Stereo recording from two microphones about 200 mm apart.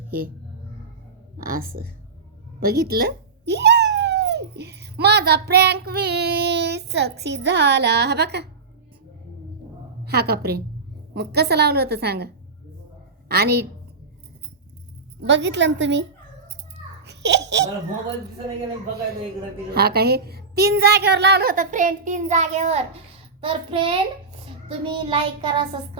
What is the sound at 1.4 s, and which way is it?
A woman's voice, 45° right (ahead or behind).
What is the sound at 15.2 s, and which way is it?
A woman's voice, 60° right (ahead or behind).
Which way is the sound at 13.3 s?
55° right (ahead or behind).